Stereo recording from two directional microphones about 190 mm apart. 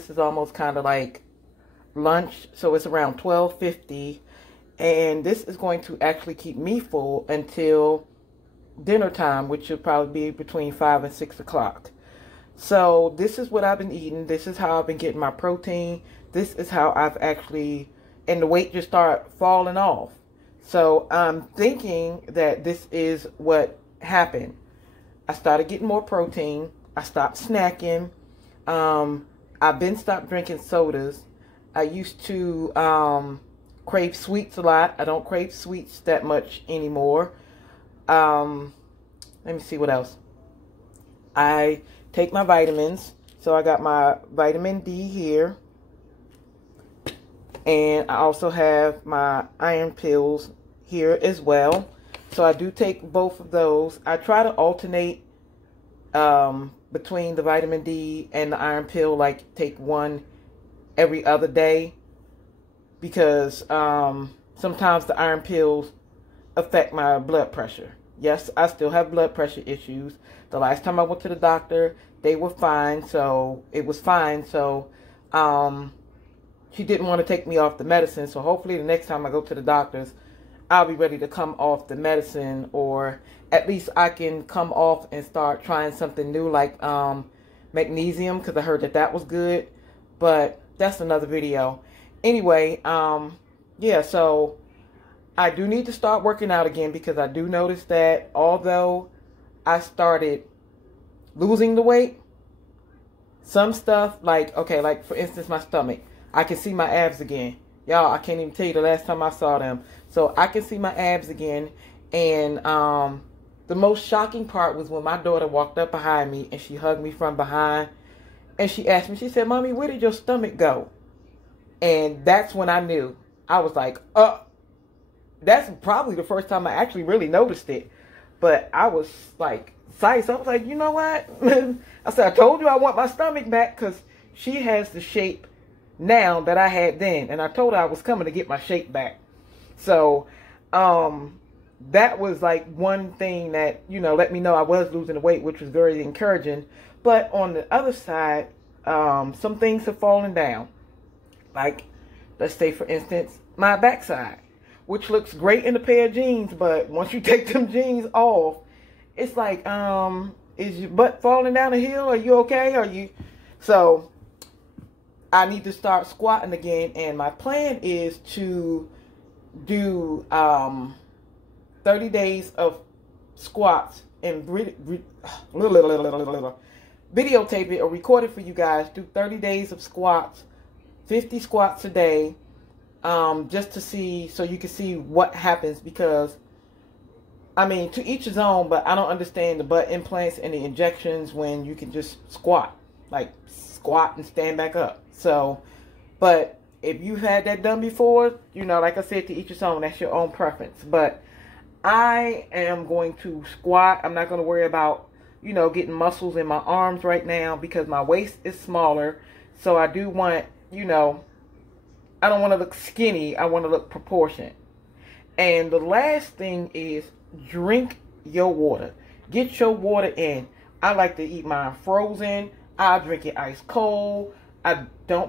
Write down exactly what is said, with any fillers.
This is almost kind of like lunch, so it's around twelve fifty, and this is going to actually keep me full until dinner time, which should probably be between five and six o'clock. So this is what I've been eating. This is how I've been getting my protein. This is how I've actually, and the weight just started falling off. So I'm thinking that this is what happened. I started getting more protein. I stopped snacking. Um, I've been stopped drinking sodas. I used to um, crave sweets a lot. I don't crave sweets that much anymore. Um, let me see what else. I take my vitamins. So I got my vitamin D here. And I also have my iron pills here as well. So I do take both of those. I try to alternate um, between the vitamin D and the iron pill, like take one every other day, because um, sometimes the iron pills affect my blood pressure. Yes, I still have blood pressure issues. The last time I went to the doctor, they were fine, so it was fine. So um, she didn't want to take me off the medicine. So hopefully the next time I go to the doctor's, I'll be ready to come off the medicine, or at least I can come off and start trying something new, like um, magnesium, because I heard that that was good. But that's another video. Anyway, um, yeah, so I do need to start working out again, because I do notice that although I started losing the weight, some stuff, like, okay, like for instance, my stomach, I can see my abs again. Y'all, I can't even tell you the last time I saw them. So I can see my abs again. And um, the most shocking part was when my daughter walked up behind me and she hugged me from behind. And she asked me, she said, "Mommy, where did your stomach go?" And that's when I knew. I was like, uh, that's probably the first time I actually really noticed it. But I was like, size. I was like, you know what? I said, I told you I want my stomach back, because she has the shape now that I had then. And I told her I was coming to get my shape back. So, um, that was like one thing that, you know, let me know I was losing the weight, which was very encouraging. But on the other side, um, some things have fallen down. Like, let's say, for instance, my backside, which looks great in a pair of jeans. But once you take them jeans off, it's like, um, is your butt falling down a hill? Are you okay? Are you? So I need to start squatting again. And my plan is to do um, thirty days of squats and re re little, little, little, little, little. videotape it or record it for you guys. Do thirty days of squats, fifty squats a day, um, just to see, so you can see what happens. Because, I mean, to each his own, but I don't understand the butt implants and the injections when you can just squat, like squat and stand back up. So, but if you've had that done before, you know, like I said, to each his own, that's your own preference. But I am going to squat. I'm not going to worry about, you know, getting muscles in my arms right now, because my waist is smaller. So I do want, you know, I don't want to look skinny. I want to look proportioned. And the last thing is drink your water. Get your water in. I like to eat mine frozen. I drink it ice cold. I don't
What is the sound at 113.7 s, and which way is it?
Speech, 15° left (ahead or behind).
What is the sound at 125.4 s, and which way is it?
Speech, 20° left (ahead or behind).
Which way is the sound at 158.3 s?
15° right (ahead or behind).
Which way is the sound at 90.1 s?
15° left (ahead or behind).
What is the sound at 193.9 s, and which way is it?
Speech, 15° left (ahead or behind).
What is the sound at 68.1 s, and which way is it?
Speech, 20° left (ahead or behind).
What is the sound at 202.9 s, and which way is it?
Speech, 10° right (ahead or behind).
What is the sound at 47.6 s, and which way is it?
Speech, 15° left (ahead or behind).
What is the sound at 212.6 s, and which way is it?
Speech, 10° right (ahead or behind).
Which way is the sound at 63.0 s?
15° left (ahead or behind).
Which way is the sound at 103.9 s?
20° left (ahead or behind).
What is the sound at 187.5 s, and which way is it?
Speech, 20° left (ahead or behind).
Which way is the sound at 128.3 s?
10° right (ahead or behind).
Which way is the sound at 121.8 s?
20° left (ahead or behind).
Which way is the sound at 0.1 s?
5° left (ahead or behind).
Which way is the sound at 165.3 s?
15° left (ahead or behind).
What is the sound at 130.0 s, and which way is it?
Speech, 10° right (ahead or behind).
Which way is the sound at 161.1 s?
10° right (ahead or behind).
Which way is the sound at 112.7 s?
15° left (ahead or behind).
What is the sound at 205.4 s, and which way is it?
Speech, 10° right (ahead or behind).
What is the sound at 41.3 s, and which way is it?
Speech, 20° left (ahead or behind).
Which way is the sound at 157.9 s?
Centre (ahead or behind).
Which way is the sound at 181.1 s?
15° left (ahead or behind).